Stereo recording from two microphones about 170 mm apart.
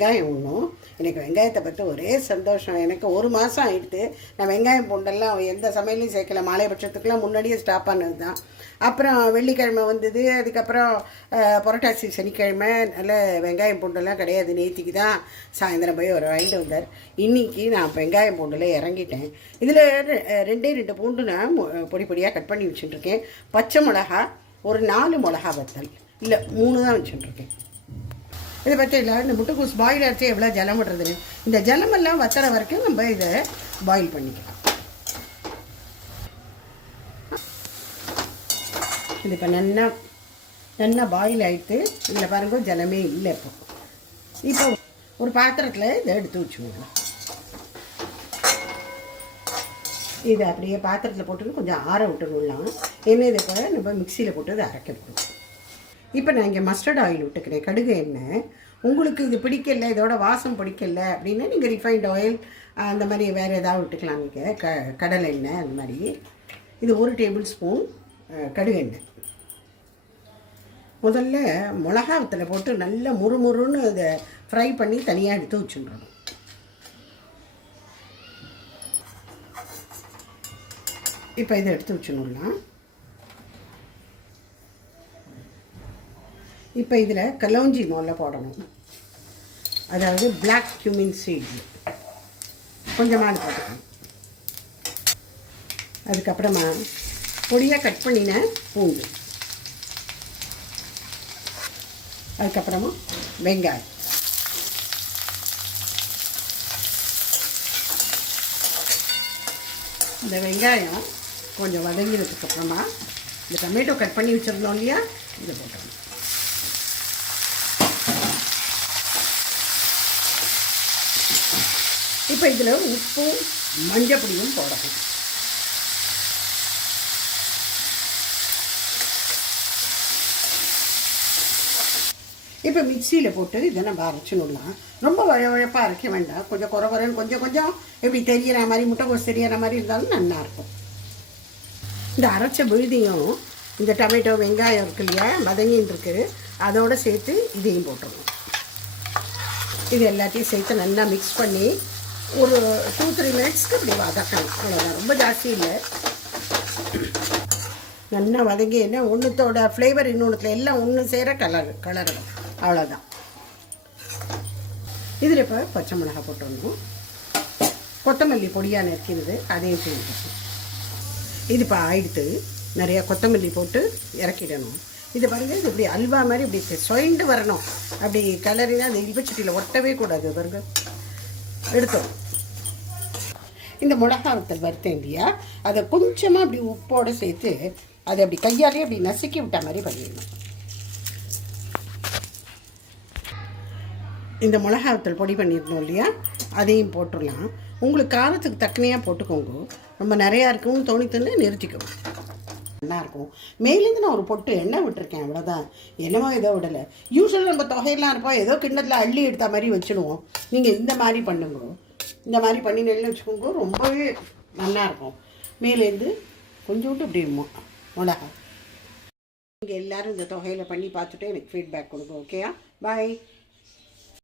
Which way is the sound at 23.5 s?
55° left (ahead or behind).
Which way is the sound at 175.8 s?
90° left.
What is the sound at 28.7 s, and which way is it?
Speech, 70° left (ahead or behind).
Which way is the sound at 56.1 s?
75° left (ahead or behind).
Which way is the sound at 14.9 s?
70° left (ahead or behind).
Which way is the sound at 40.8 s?
60° left (ahead or behind).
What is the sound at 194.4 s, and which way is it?
Speech, 60° left (ahead or behind).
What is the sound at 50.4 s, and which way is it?
Speech, 50° left (ahead or behind).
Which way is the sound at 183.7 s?
45° left (ahead or behind).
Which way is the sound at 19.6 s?
65° left (ahead or behind).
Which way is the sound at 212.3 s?
30° left (ahead or behind).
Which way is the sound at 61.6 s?
70° left (ahead or behind).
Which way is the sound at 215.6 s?
30° left (ahead or behind).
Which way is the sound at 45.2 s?
60° left (ahead or behind).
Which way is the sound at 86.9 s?
65° left (ahead or behind).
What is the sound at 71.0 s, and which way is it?
Speech, 80° left.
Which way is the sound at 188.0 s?
30° left (ahead or behind).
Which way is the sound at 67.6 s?
60° left (ahead or behind).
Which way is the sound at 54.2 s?
55° left (ahead or behind).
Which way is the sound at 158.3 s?
65° left (ahead or behind).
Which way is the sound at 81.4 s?
65° left (ahead or behind).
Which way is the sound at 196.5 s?
65° left (ahead or behind).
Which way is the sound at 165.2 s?
75° left (ahead or behind).